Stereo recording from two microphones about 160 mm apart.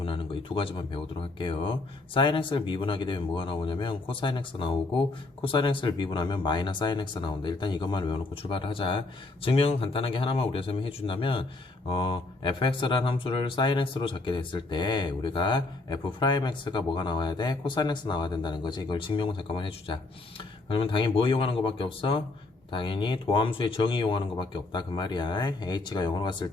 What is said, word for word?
하는 거 이 두 가지만 배우도록 할게요. 사인 x를 미분하게 되면 뭐가 나오냐면 코사인 x 나오고, 코사인 x를 미분하면 마이너스 사인 x 나온다. 일단 이것만 외워놓고 출발을 하자. 증명은 간단하게 하나만 우리가 설명해 준다면 어, fx라는 함수를 사인 x로 잡게 됐을 때 우리가 f'x가 뭐가 나와야 돼? 코사인 x 나와야 된다는 거지. 이걸 증명을 잠깐만 해주자. 그러면 당연히 뭐 이용하는 것밖에 없어? 당연히 도함수의 정의 이용하는 것밖에 없다 그 말이야. h가 영으로 갔을 때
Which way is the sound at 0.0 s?
35° left (ahead or behind).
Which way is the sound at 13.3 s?
35° left (ahead or behind).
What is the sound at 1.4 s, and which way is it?
Speech, 30° left (ahead or behind).